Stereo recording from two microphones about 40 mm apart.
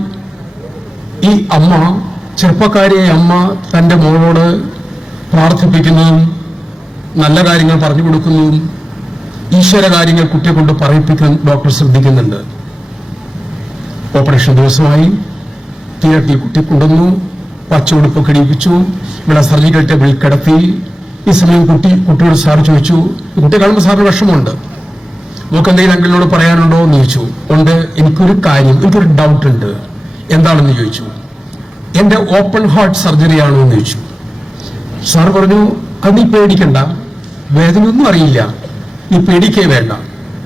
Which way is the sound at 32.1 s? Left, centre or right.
Centre.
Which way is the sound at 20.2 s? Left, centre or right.
Centre.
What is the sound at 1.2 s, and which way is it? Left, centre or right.
A man's voice, centre.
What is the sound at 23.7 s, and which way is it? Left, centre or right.
A man's voice, centre.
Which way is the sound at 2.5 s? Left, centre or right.
Centre.